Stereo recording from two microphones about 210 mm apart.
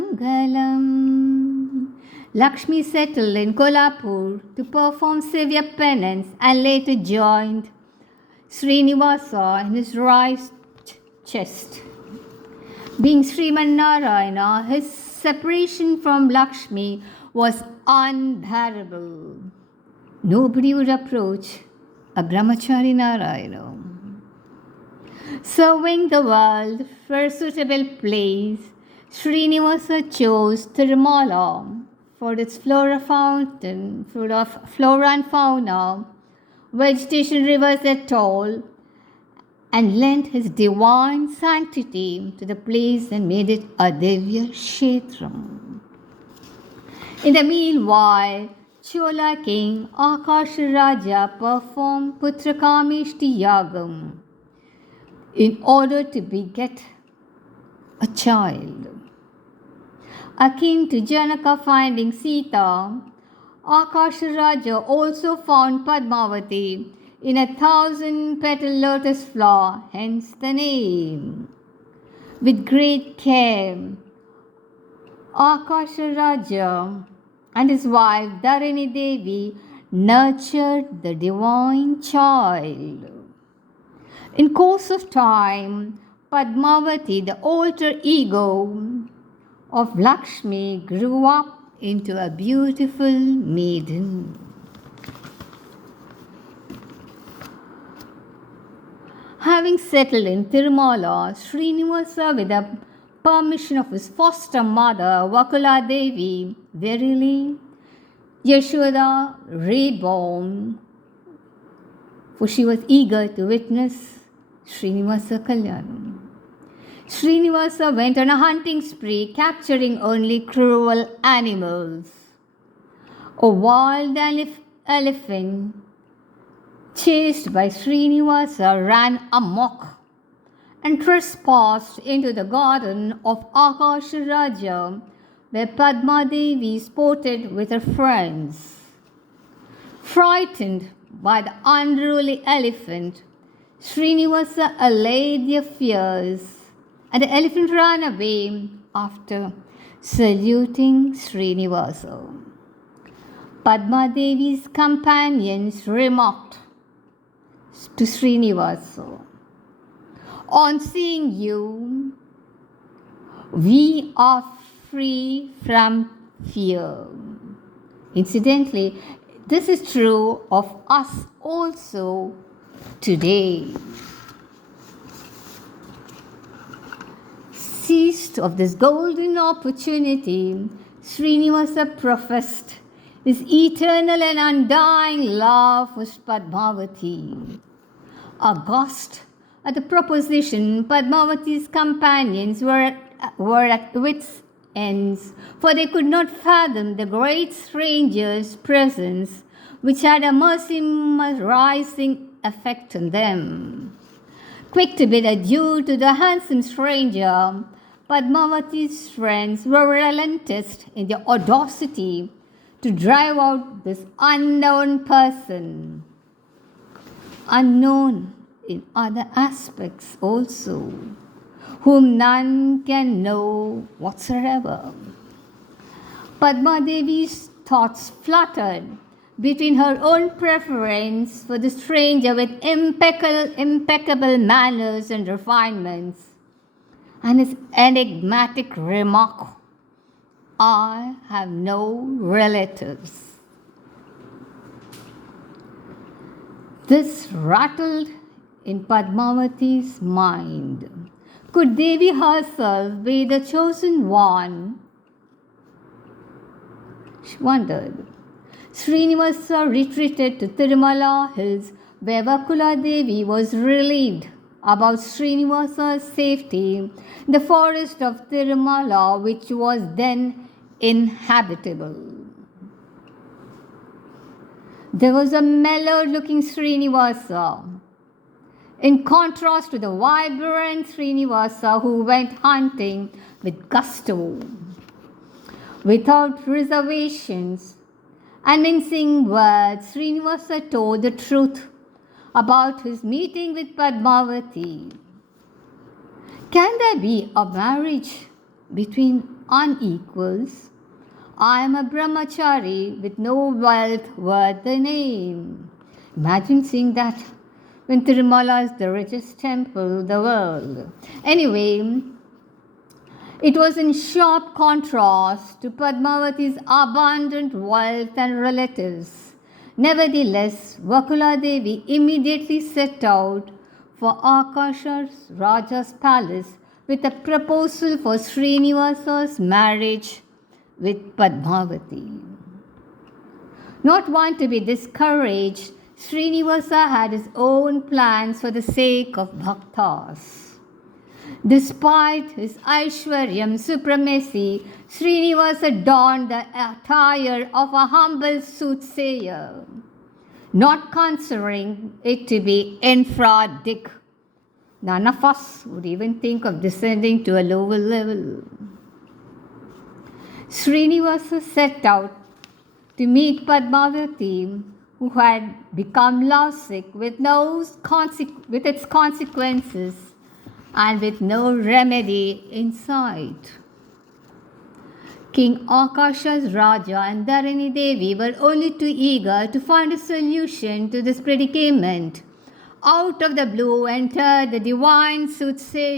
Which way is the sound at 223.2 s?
30° right (ahead or behind).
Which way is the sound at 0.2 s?
35° right (ahead or behind).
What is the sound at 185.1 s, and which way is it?
A woman's voice, 25° right (ahead or behind).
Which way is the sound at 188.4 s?
25° right (ahead or behind).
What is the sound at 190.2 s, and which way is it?
A woman's voice, 30° right (ahead or behind).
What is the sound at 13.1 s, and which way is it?
A woman's voice, 35° right (ahead or behind).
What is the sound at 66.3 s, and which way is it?
A woman's voice, 35° right (ahead or behind).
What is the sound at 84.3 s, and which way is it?
A woman's voice, 30° right (ahead or behind).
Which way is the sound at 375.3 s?
40° right (ahead or behind).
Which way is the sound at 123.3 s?
25° right (ahead or behind).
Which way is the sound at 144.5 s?
25° right (ahead or behind).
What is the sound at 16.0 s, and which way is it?
A woman's voice, 45° right (ahead or behind).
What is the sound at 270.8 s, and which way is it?
A woman's voice, 35° right (ahead or behind).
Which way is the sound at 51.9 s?
45° right (ahead or behind).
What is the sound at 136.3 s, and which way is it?
A woman's voice, 25° right (ahead or behind).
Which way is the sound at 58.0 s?
35° right (ahead or behind).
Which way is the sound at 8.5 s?
35° right (ahead or behind).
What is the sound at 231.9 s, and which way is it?
A woman's voice, 35° right (ahead or behind).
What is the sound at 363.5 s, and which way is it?
Speech, 30° right (ahead or behind).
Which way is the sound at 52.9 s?
25° right (ahead or behind).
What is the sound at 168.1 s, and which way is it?
A woman's voice, 25° right (ahead or behind).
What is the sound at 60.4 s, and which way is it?
A woman's voice, 25° right (ahead or behind).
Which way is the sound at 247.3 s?
40° right (ahead or behind).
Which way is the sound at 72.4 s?
35° right (ahead or behind).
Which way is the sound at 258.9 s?
25° right (ahead or behind).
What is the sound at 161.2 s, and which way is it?
A woman's voice, 20° right (ahead or behind).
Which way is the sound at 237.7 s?
35° right (ahead or behind).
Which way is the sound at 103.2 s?
30° right (ahead or behind).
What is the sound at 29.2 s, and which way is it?
A woman's voice, 30° right (ahead or behind).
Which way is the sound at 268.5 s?
40° right (ahead or behind).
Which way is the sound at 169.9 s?
35° right (ahead or behind).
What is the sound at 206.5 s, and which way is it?
A woman's voice, 25° right (ahead or behind).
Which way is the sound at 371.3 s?
40° right (ahead or behind).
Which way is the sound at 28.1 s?
30° right (ahead or behind).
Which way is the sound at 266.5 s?
25° right (ahead or behind).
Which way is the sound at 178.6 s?
35° right (ahead or behind).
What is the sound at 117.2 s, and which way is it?
A woman's voice, 30° right (ahead or behind).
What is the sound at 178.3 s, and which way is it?
A woman's voice, 15° right (ahead or behind).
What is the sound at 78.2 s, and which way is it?
Speech, 25° right (ahead or behind).